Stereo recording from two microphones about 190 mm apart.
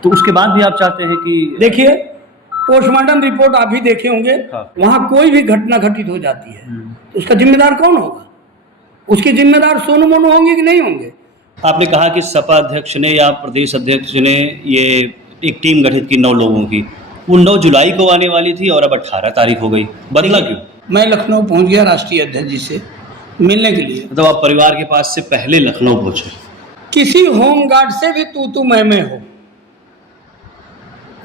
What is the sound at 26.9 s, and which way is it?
A woman's voice, 65° right (ahead or behind).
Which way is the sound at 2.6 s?
65° right (ahead or behind).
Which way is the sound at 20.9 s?
65° right (ahead or behind).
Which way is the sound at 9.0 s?
65° right (ahead or behind).